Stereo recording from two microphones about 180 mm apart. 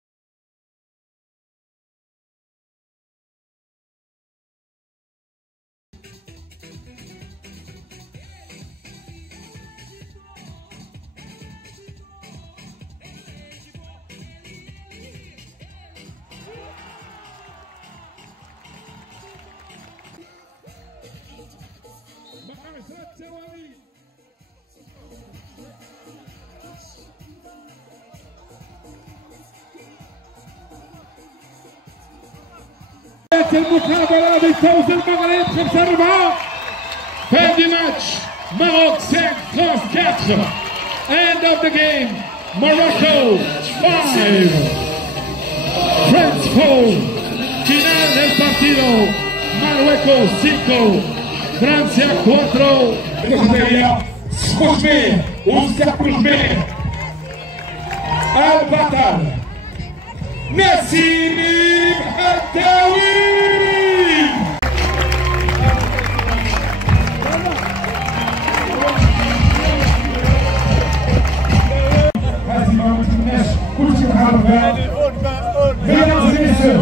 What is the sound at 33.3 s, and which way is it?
A man's voice, 65° right (ahead or behind).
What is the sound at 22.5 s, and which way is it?
Music, 65° right (ahead or behind).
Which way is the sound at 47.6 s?
65° right (ahead or behind).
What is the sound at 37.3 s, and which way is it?
A man's voice, 60° right (ahead or behind).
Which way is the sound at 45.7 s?
70° right (ahead or behind).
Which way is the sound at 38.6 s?
60° right (ahead or behind).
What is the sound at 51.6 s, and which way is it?
A man's voice, 60° right (ahead or behind).